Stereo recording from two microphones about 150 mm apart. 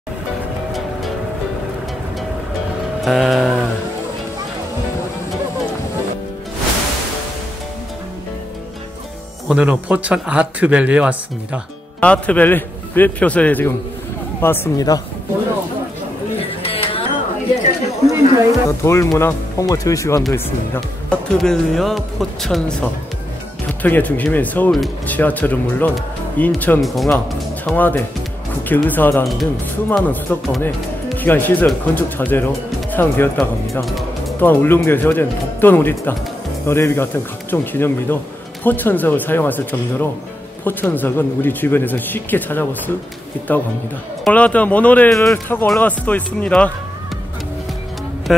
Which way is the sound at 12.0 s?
10° left (ahead or behind).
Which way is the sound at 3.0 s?
Centre (ahead or behind).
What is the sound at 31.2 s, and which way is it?
Speech, 10° left (ahead or behind).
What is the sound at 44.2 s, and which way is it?
Speech, 10° left (ahead or behind).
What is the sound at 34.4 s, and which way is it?
Speech, 15° left (ahead or behind).